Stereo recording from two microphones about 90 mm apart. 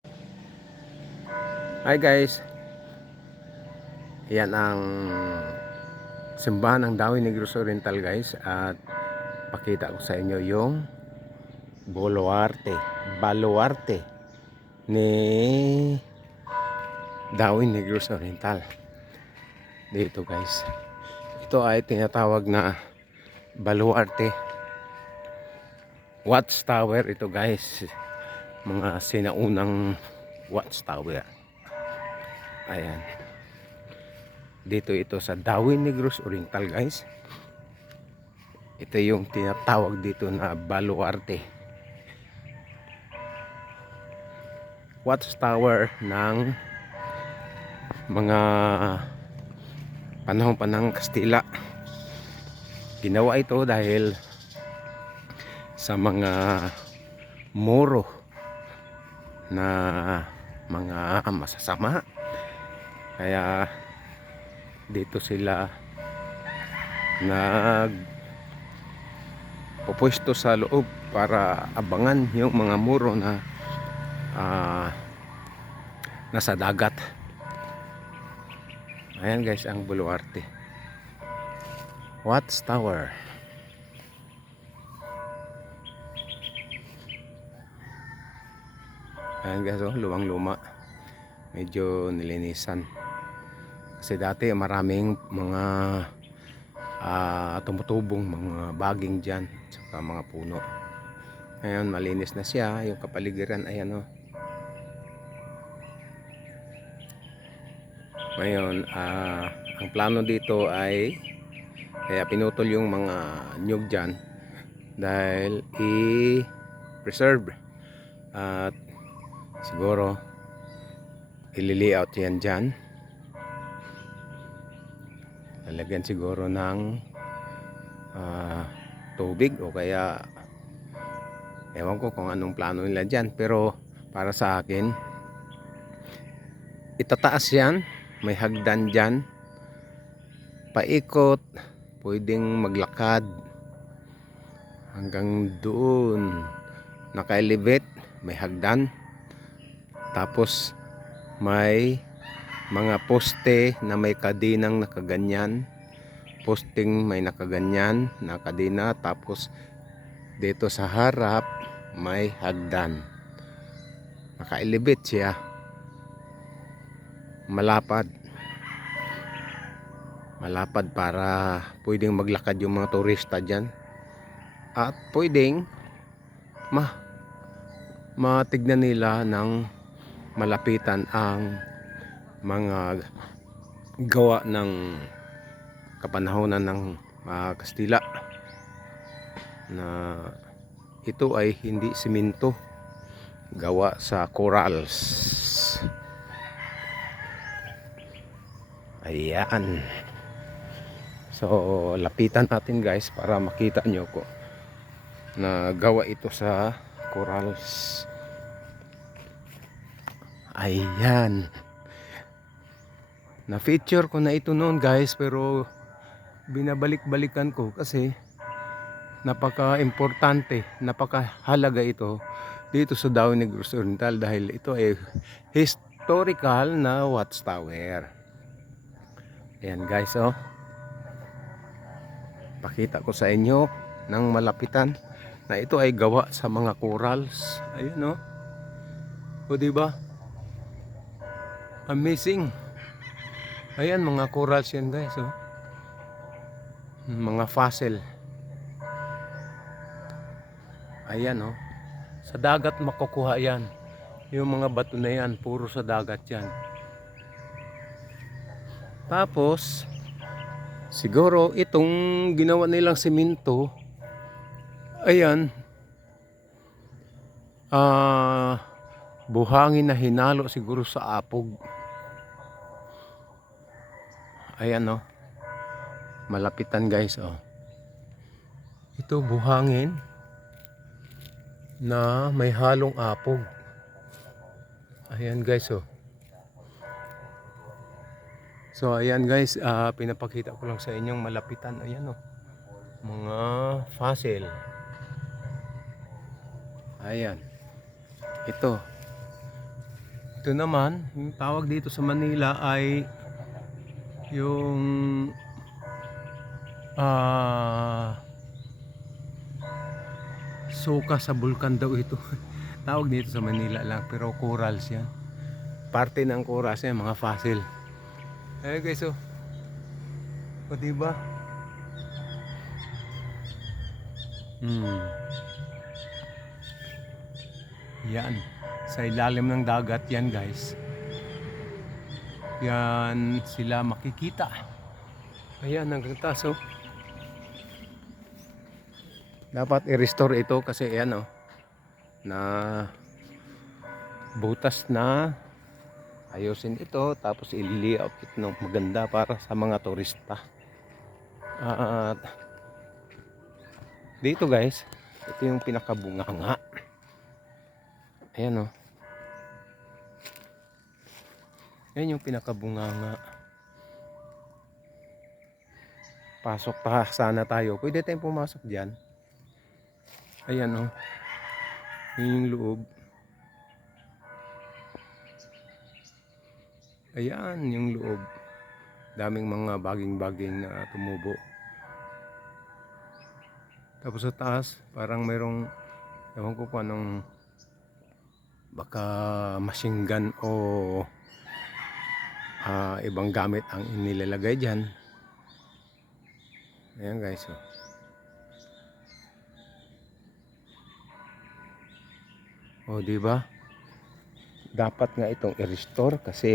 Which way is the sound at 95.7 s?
5° left (ahead or behind).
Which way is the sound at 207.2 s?
15° left (ahead or behind).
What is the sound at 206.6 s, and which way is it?
Ice cream truck, 5° left (ahead or behind).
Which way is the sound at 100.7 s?
25° right (ahead or behind).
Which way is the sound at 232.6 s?
70° left (ahead or behind).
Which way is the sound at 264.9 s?
5° right (ahead or behind).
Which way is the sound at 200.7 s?
30° right (ahead or behind).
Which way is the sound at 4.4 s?
30° right (ahead or behind).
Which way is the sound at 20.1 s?
60° right (ahead or behind).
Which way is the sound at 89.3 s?
Centre (ahead or behind).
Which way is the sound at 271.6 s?
25° right (ahead or behind).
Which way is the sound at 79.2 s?
15° right (ahead or behind).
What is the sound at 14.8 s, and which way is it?
Mantra, 70° right (ahead or behind).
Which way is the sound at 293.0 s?
5° right (ahead or behind).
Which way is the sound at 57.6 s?
35° right (ahead or behind).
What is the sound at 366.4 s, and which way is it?
Speech, 25° right (ahead or behind).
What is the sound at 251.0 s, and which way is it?
Speech, 35° right (ahead or behind).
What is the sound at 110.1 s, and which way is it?
Speech, 15° right (ahead or behind).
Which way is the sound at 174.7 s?
Centre (ahead or behind).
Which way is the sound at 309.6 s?
30° right (ahead or behind).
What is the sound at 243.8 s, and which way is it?
Speech, 5° right (ahead or behind).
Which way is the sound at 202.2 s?
30° right (ahead or behind).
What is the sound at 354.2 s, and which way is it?
Speech, 10° right (ahead or behind).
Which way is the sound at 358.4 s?
5° left (ahead or behind).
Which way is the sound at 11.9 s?
25° right (ahead or behind).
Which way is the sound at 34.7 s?
10° right (ahead or behind).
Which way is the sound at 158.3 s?
Centre (ahead or behind).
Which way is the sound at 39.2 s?
30° right (ahead or behind).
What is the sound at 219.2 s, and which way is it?
Speech, 25° left (ahead or behind).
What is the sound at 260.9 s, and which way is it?
Speech, 55° right (ahead or behind).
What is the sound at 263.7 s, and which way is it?
Music, 45° right (ahead or behind).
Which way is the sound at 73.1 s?
10° right (ahead or behind).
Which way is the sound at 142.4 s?
15° right (ahead or behind).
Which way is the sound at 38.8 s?
5° right (ahead or behind).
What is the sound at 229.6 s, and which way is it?
Speech, 15° right (ahead or behind).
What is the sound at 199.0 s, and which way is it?
Speech, 25° right (ahead or behind).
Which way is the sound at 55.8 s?
5° right (ahead or behind).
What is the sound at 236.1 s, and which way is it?
Speech, 25° right (ahead or behind).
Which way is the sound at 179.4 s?
10° right (ahead or behind).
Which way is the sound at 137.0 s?
Centre (ahead or behind).